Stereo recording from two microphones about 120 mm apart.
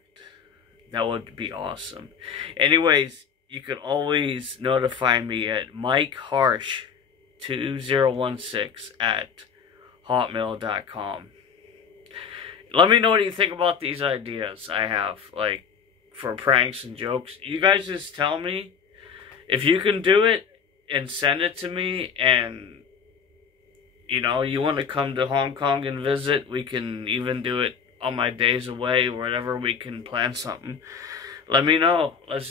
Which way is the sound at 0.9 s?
40° right (ahead or behind).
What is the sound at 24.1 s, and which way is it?
Speech, 40° right (ahead or behind).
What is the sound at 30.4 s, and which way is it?
Speech, 30° right (ahead or behind).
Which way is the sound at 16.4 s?
50° right (ahead or behind).